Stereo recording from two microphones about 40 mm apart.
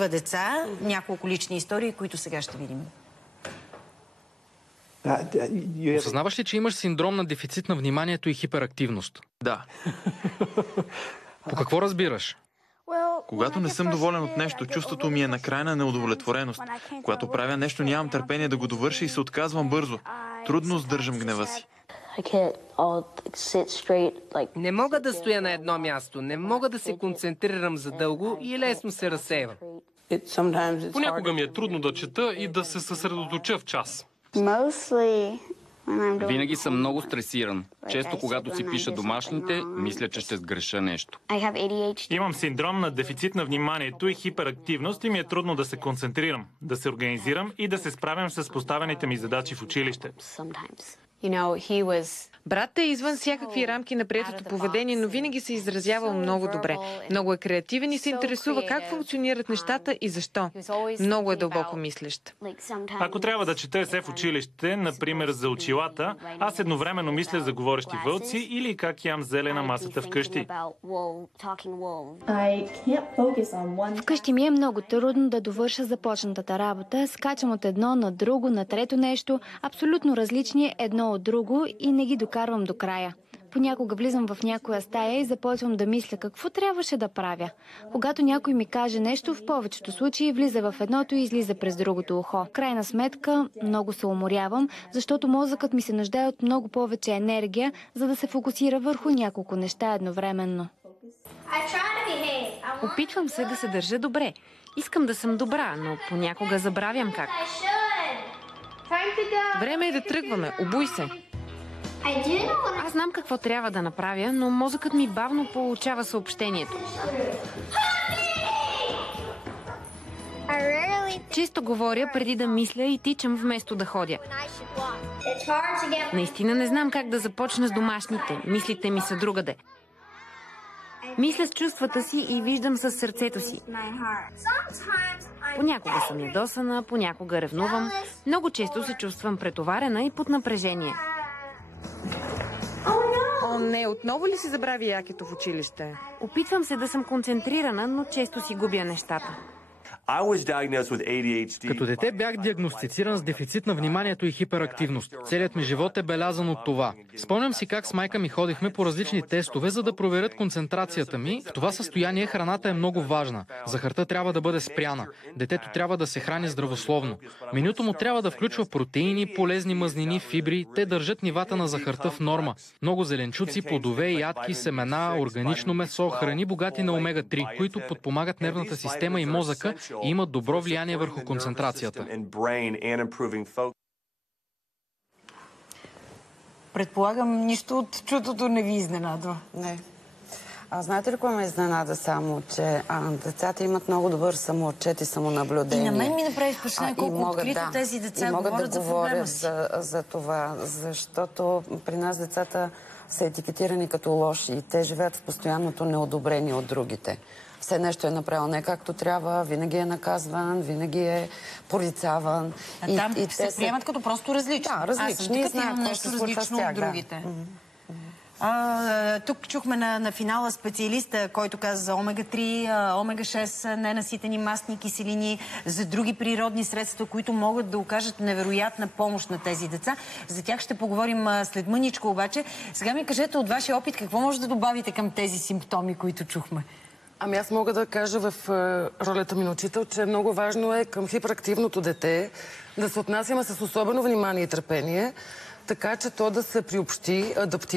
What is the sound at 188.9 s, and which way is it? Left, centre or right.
Speech, left.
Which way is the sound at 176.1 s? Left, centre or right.
Left.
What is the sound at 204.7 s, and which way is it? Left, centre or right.
Speech, left.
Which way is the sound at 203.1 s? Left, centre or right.
Left.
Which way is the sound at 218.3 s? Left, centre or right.
Centre.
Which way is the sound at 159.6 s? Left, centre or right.
Centre.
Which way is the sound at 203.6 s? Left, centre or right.
Left.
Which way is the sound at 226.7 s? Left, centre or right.
Left.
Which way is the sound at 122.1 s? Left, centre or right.
Left.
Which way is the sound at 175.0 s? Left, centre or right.
Centre.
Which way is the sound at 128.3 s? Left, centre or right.
Centre.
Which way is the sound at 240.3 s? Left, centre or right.
Centre.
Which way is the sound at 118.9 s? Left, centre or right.
Centre.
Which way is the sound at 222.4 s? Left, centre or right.
Centre.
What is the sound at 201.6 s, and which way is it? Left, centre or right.
Speech, centre.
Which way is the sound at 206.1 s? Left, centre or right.
Left.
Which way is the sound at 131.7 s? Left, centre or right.
Left.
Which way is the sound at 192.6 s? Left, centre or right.
Left.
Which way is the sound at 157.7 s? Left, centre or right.
Left.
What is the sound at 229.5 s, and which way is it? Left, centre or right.
Speech, centre.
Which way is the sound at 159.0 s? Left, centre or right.
Left.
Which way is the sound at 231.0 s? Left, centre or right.
Left.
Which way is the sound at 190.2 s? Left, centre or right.
Centre.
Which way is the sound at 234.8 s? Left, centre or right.
Centre.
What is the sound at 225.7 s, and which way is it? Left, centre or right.
Speech, centre.